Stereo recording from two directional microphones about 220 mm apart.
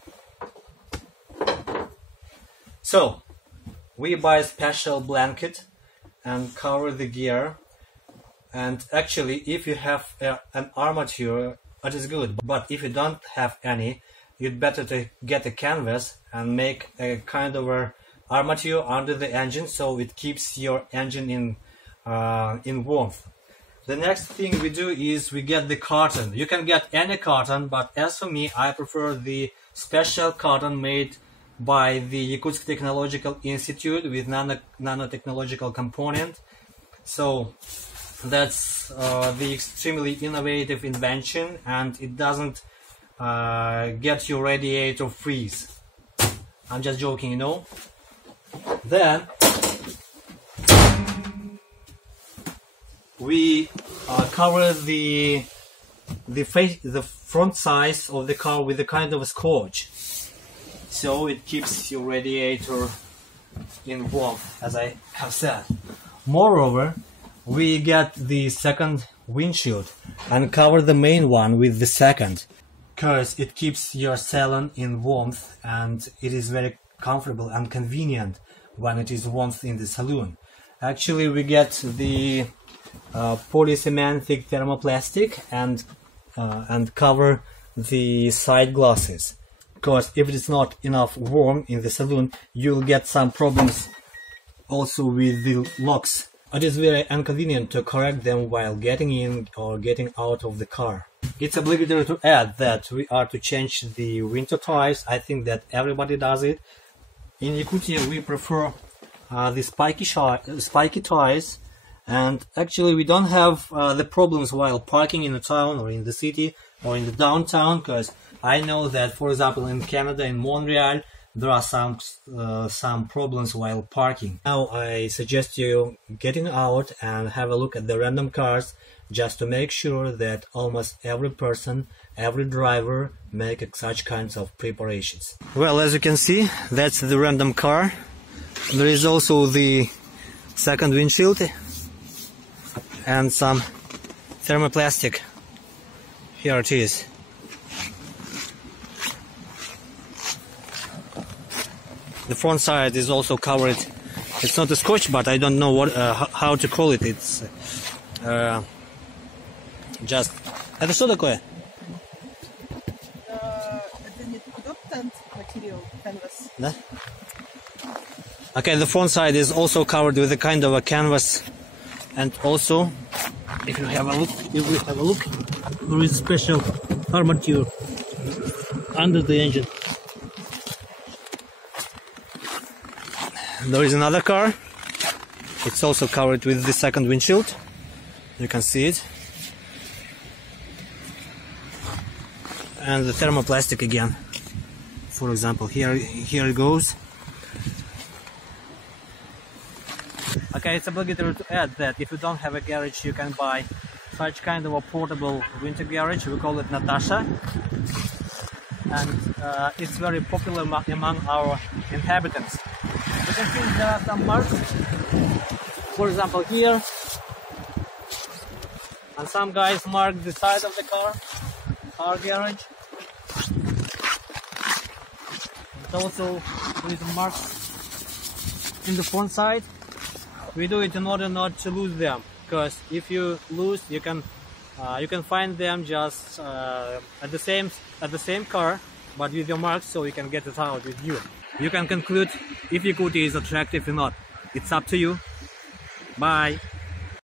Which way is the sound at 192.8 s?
5° left (ahead or behind).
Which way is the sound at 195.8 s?
10° left (ahead or behind).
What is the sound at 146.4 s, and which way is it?
A man's voice, 5° right (ahead or behind).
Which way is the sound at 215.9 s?
5° left (ahead or behind).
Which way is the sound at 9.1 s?
5° left (ahead or behind).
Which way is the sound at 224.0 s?
5° left (ahead or behind).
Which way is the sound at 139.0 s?
15° right (ahead or behind).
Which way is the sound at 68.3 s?
Centre (ahead or behind).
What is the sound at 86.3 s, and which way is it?
Speech, 40° left (ahead or behind).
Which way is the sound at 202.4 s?
5° left (ahead or behind).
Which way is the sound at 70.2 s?
45° left (ahead or behind).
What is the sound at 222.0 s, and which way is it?
Speech, 15° left (ahead or behind).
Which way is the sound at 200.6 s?
5° left (ahead or behind).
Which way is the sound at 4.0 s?
5° left (ahead or behind).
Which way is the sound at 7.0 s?
5° left (ahead or behind).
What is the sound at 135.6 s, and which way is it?
Speech, 10° right (ahead or behind).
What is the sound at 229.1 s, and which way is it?
Speech, 15° left (ahead or behind).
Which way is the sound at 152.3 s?
Centre (ahead or behind).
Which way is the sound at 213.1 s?
35° left (ahead or behind).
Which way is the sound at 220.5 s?
15° left (ahead or behind).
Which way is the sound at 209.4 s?
5° left (ahead or behind).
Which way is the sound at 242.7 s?
Centre (ahead or behind).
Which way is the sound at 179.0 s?
Centre (ahead or behind).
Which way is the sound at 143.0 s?
10° right (ahead or behind).